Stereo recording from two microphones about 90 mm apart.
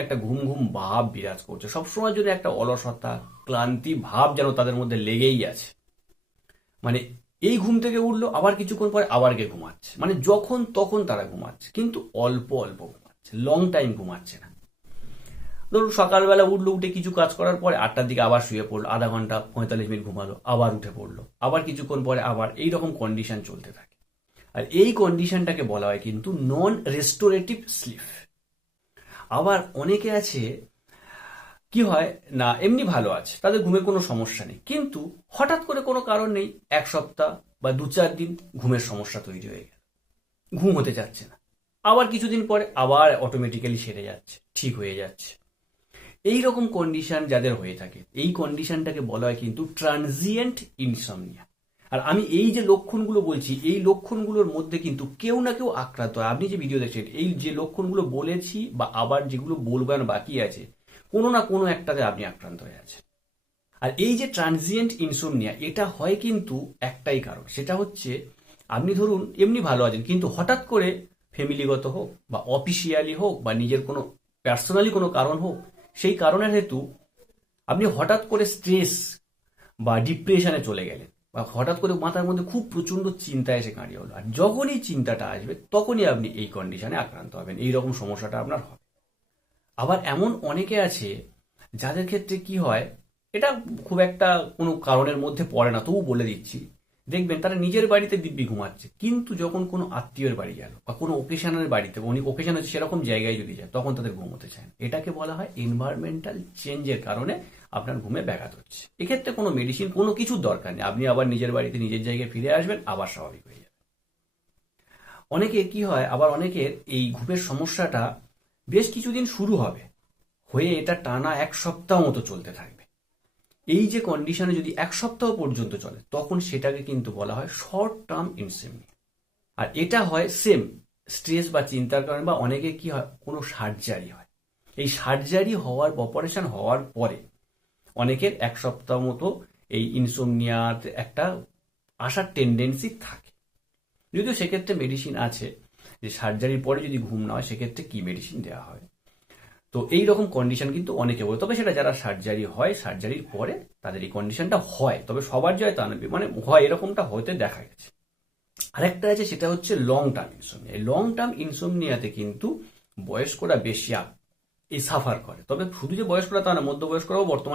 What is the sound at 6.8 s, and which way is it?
Speech, 15° left (ahead or behind).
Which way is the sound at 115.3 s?
15° left (ahead or behind).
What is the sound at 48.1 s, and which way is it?
Speech, 20° left (ahead or behind).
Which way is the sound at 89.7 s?
15° left (ahead or behind).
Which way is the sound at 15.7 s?
15° left (ahead or behind).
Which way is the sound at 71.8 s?
15° left (ahead or behind).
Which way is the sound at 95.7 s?
15° left (ahead or behind).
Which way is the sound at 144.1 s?
20° left (ahead or behind).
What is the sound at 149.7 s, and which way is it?
Speech, 20° left (ahead or behind).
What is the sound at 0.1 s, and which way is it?
Speech, 15° left (ahead or behind).